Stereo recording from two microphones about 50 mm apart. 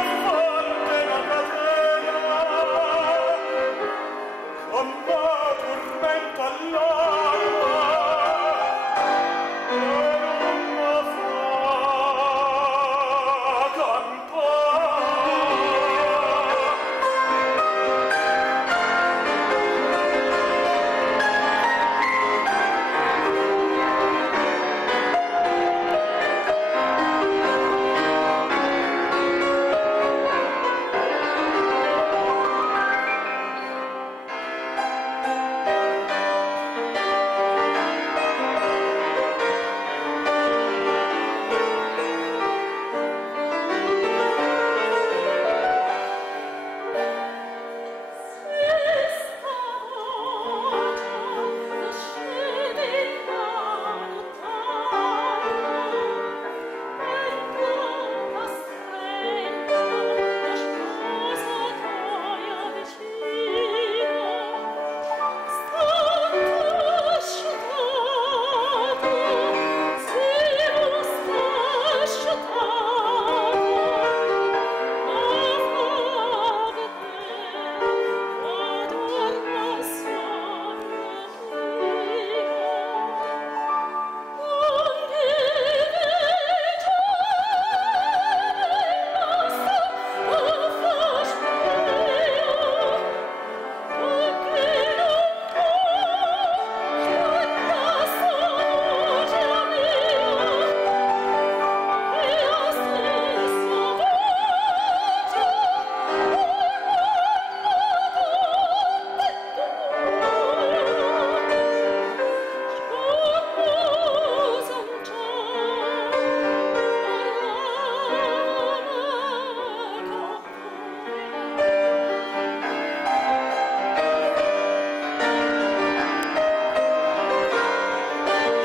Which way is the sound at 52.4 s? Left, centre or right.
Right.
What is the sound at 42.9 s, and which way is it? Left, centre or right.
Music, centre.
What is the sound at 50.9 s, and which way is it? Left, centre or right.
Music, right.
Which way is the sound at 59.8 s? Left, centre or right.
Left.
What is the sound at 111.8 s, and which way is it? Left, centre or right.
Music, left.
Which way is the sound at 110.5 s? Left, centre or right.
Centre.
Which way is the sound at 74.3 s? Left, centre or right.
Left.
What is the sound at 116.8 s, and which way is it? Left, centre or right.
Music, centre.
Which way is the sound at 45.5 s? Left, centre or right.
Centre.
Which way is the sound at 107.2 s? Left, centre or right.
Centre.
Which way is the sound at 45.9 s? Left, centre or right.
Centre.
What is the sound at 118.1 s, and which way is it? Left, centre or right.
Opera, centre.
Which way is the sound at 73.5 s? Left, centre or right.
Centre.